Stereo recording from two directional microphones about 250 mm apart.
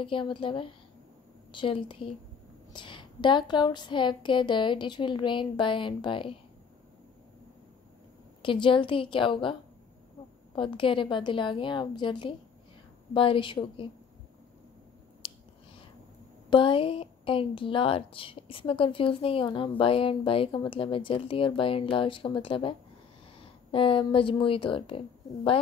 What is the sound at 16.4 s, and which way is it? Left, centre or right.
A woman's voice, centre.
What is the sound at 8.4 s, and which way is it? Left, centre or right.
A woman's voice, centre.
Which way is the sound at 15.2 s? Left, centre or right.
Left.